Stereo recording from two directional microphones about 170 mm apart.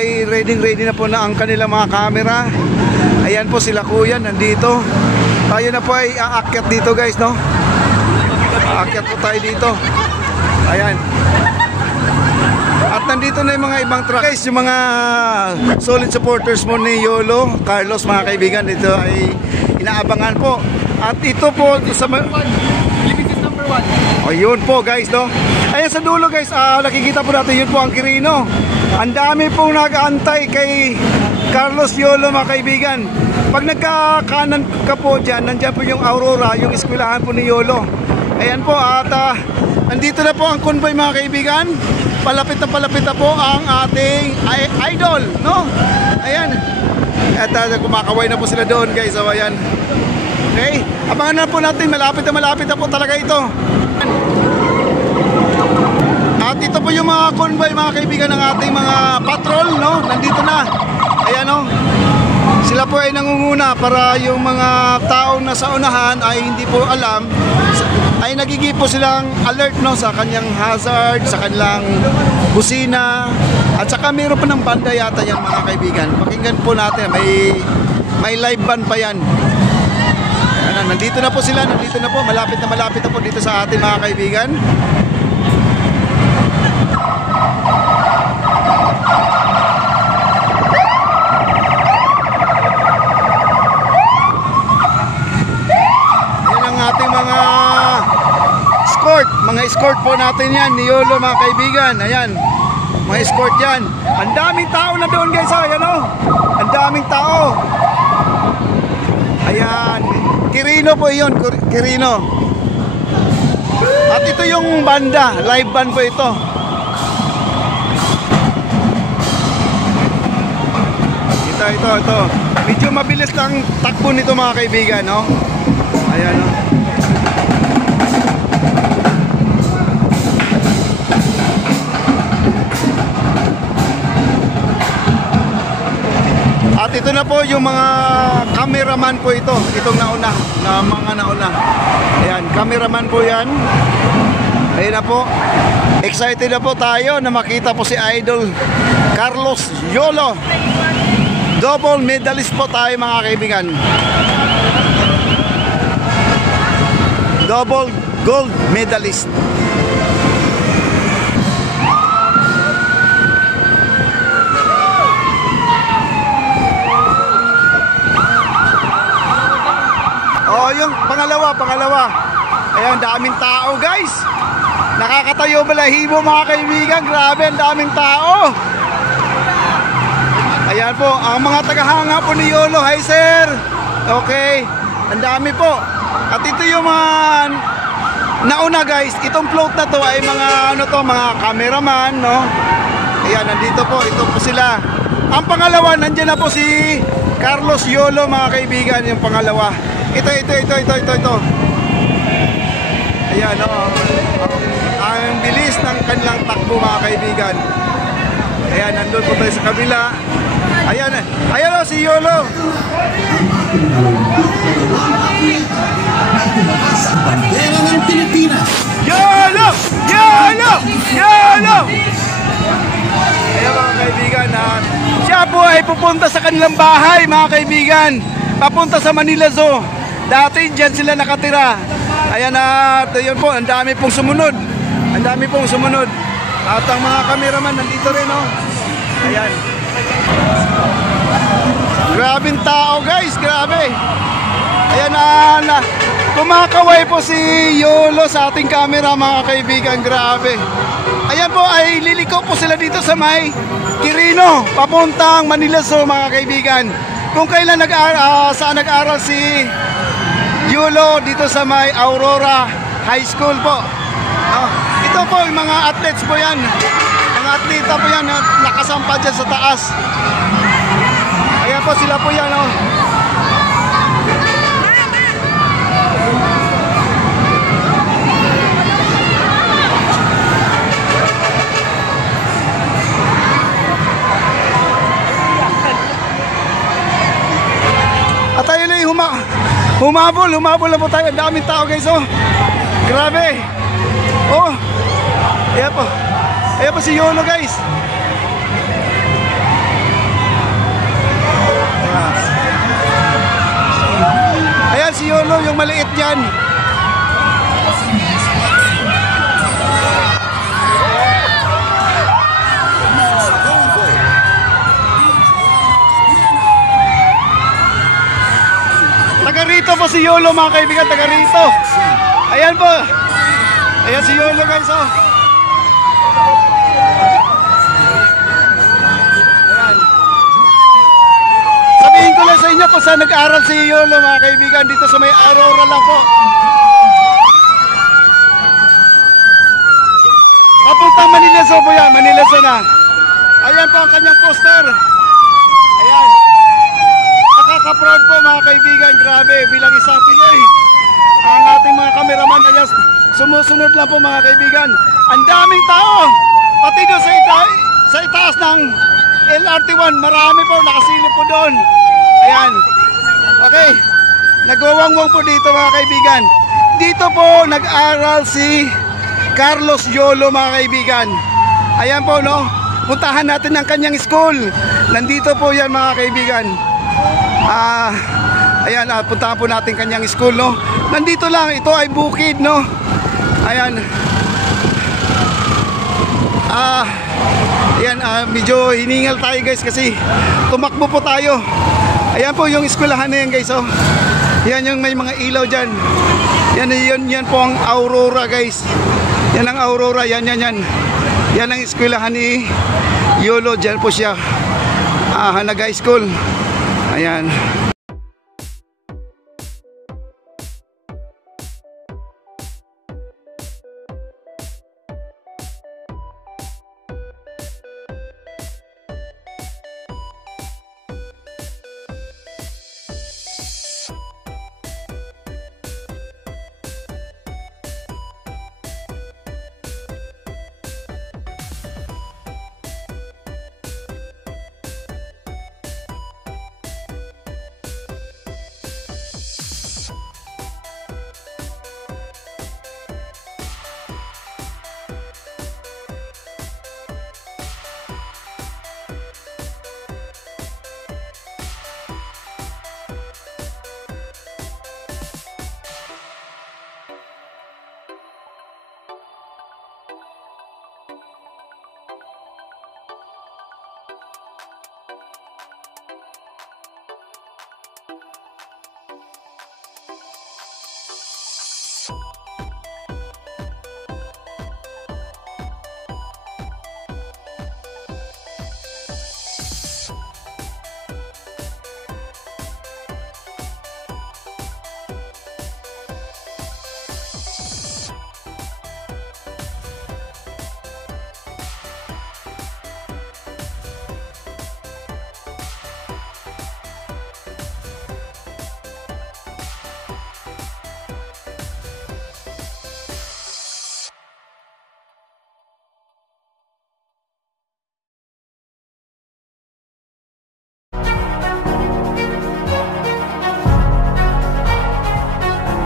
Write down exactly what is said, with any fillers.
Ready ready na po na ang kanilang mga camera. Ayan po sila kuya, nandito. Tayo na po ay aakyat dito guys, no? Aakyat po tayo dito. Ayan. At nandito na yung mga ibang truck. Guys, yung mga solid supporters mo ni Yolo Carlos, mga kaibigan, dito ay inaabangan po. At ito po sa limited number one. O yun po guys, no? Ayan sa dulo guys, uh, nakikita po natin yun po ang Quirino. Ang dami pong nag-aantay kay Carlos Yolo, mga kaibigan. Pag nagkakanan ka po dyan, nandiyan po yung Aurora, yung eskwelahan po ni Yolo. Ayan po, at uh, nandito na po ang convoy, mga kaibigan. Palapit na palapit na po ang ating idol, no? Ayan. At uh, kumakaway na po sila doon guys, so ayan. Okay, abangan na po natin, malapit na malapit na po talaga ito. At ito po yung mga convoy, mga kaibigan, ng ating mga patrol, no? Nandito na. Ayan, no? Sila po ay nangunguna para yung mga taong nasa unahan ay hindi po alam, ay nagiging po silang alert, no? Sa kanyang hazard, sa kanilang busina. At saka mayroon pa ng banda yata yan, mga kaibigan. Pakinggan po natin, may, may live band pa yan. Ayan, nandito na po sila, nandito na po. Malapit na malapit na po dito sa atin, mga kaibigan. Ating mga escort, mga escort po natin yan ni Yolo, mga kaibigan. Ayan, mga escort yan. Ang daming tao na doon guys, oh, ayan, oh. Ang daming tao. Ayan, Quirino po yun, Quirino. At ito yung banda, live band po ito. Ito, ito, ito. Medyo mabilis lang takbo nito, mga kaibigan, no? Ayan, no? At ito na po yung mga cameraman po ito, itong nauna, na mga nauna. Ayan, cameraman po yan. Ayan na po. Excited na po tayo na makita po si Idol Carlos Yolo. Double medalist po tayo, mga kaibigan. Double gold medalist. Oh, yung pangalawa, pangalawa. Ayan, daming tao, guys. Nakakatayo balahibo, mga kaibigan. Grabe, ang daming tao. Ayan po, ang mga tagahanga po ni Yolo. Hi, sir. Okay, ang dami po. At ito yung mga nauna, guys. Itong float na to ay mga ano to, mga cameraman, no? Ayan, nandito po, ito po sila. Ang pangalawa, nandiyan na po si Carlos Yolo, mga kaibigan, yung pangalawa. Ito, ito, ito, ito, ito, ito. Ayan, no? Ang, ang bilis ng kanilang takbo, mga kaibigan. Ayan, nandun po tayo sa kabila. Ayan, ayan o, si Yolo. Bandera ng Pilipinas. Yolo! Yolo! Yolo! Ayan, mga kaibigan, ha? Siya po ay pupunta sa kanilang bahay, mga kaibigan. Papunta sa Manila Zoo. Dati dyan sila nakatira. Ayan, at yun po, ang dami pong sumunod. Ang dami pong sumunod. At ang mga cameraman nandito rin, no? Ayan. Grabing tao, guys, grabe. Ayan, na, kumakaway po si Yolo sa ating camera, mga kaibigan, grabe. Ayan po, ay liliko po sila dito sa may Quirino, papuntang Manila Zoo, mga kaibigan. Kung kailan nag-aaral, uh, saan nag-aaral si Yolo, dito sa may Aurora High School po. Oh, ito po yung mga athletes po yan. Mga atleta po yan, nakasampa dyan sa taas. Ayan po sila po yan, oh. At tayo na yung huma humabol, humabol na po tayo. Ang daming tao guys, oh. Grabe. Oh. Ayan po. Ayan po si Yolo guys. Ayan si Yolo, yung maliit dyan. Taga rito po si Yolo mga kaibigan, taga rito. Ayan po. Ayan si Yolo guys, oh. Ayan. Sabihin ko lang sa inyo kung saan nag-aral si Yolo mga kaibigan, dito sa may Aurora lang po. Papuntang Manilaso po yan, Manilaso na. Ayan po ang kanyang poster. Ayan. Nakaka-proud po mga kaibigan, grabe, bilang isang Pinoy. Ang ating mga kameraman ay sumusunod lang po mga kaibigan. Ang daming tao. Pati doon sa, ita sa itaas ng L R T one, marami po, nakasilip po doon. Ayan. Okay. Nagwawangwang po dito mga kaibigan. Dito po nag-aral si Carlos Yolo mga kaibigan. Ayan po, no. Puntahan natin ang kanyang school. Nandito po yan mga kaibigan. Ah, ayan, ah, puntahan po natin kanyang school, no. Nandito lang, ito ay bukid, no. Ayan. Ah, ayan, ah, medyo hiningal tayo guys kasi tumakbo po tayo. Ayan po yung eskwelahan na yan guys, oh. Yan yung may mga ilaw dyan. Yan, yan, yan po ang Aurora guys. Yan ang Aurora, yan, yan, yan. Yan ang eskwelahan ni Yolo, dyan po siya. Ah, Hanaga School. Ayan.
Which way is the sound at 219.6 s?
5° left (ahead or behind).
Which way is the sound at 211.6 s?
10° left (ahead or behind).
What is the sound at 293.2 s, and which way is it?
A man's voice, 10° left (ahead or behind).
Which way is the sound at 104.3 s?
10° left (ahead or behind).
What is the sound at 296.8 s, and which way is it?
Speech, centre (ahead or behind).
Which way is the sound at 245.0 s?
5° left (ahead or behind).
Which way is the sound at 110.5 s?
15° left (ahead or behind).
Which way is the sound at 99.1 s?
15° left (ahead or behind).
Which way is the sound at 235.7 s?
10° left (ahead or behind).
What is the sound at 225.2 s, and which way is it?
Speech, 10° left (ahead or behind).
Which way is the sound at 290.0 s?
10° left (ahead or behind).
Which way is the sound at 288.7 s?
20° left (ahead or behind).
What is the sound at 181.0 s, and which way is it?
Speech, 20° left (ahead or behind).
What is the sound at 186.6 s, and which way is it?
Speech, 5° left (ahead or behind).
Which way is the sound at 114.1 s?
5° left (ahead or behind).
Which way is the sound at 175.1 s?
25° left (ahead or behind).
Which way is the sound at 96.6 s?
10° left (ahead or behind).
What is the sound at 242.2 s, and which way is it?
Speech, 5° left (ahead or behind).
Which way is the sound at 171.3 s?
20° left (ahead or behind).